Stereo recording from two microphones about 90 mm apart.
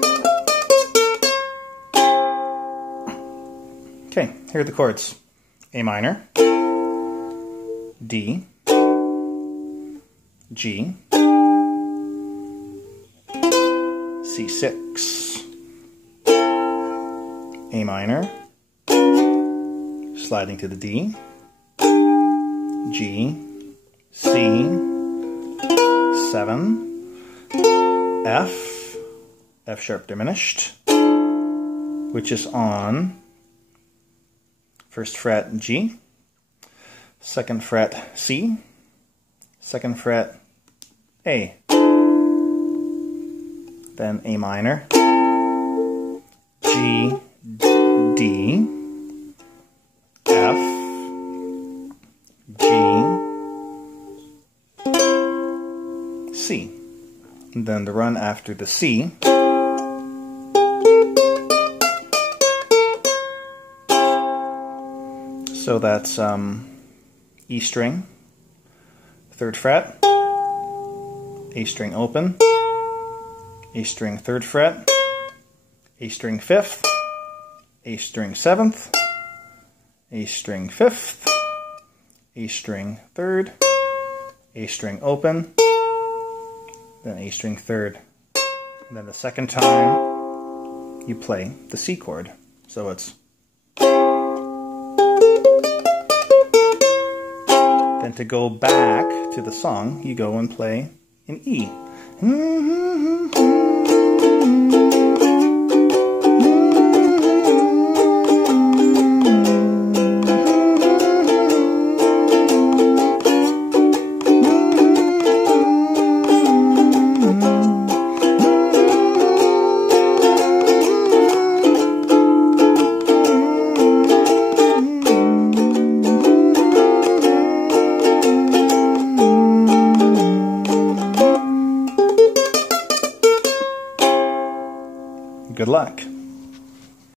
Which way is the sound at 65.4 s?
15° left (ahead or behind).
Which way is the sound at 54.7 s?
45° left (ahead or behind).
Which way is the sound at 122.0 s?
30° left (ahead or behind).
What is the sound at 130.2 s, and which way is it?
Music, 20° left (ahead or behind).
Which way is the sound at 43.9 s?
20° left (ahead or behind).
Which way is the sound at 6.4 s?
30° left (ahead or behind).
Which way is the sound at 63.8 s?
35° left (ahead or behind).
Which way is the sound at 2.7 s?
15° left (ahead or behind).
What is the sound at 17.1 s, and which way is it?
Music, 10° left (ahead or behind).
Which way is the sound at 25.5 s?
35° left (ahead or behind).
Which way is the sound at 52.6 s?
20° left (ahead or behind).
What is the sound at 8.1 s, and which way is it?
Speech, 20° left (ahead or behind).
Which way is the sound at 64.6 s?
25° left (ahead or behind).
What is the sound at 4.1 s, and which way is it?
Speech, 20° left (ahead or behind).